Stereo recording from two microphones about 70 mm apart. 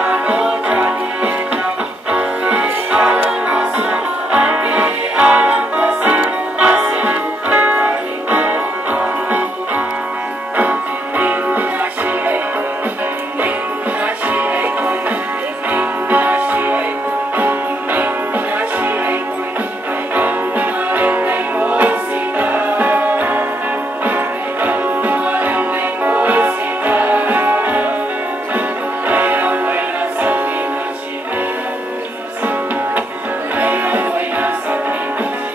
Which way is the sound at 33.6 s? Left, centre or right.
Right.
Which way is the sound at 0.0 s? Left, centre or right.
Centre.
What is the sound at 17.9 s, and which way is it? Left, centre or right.
Music, right.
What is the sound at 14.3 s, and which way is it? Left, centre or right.
Music, right.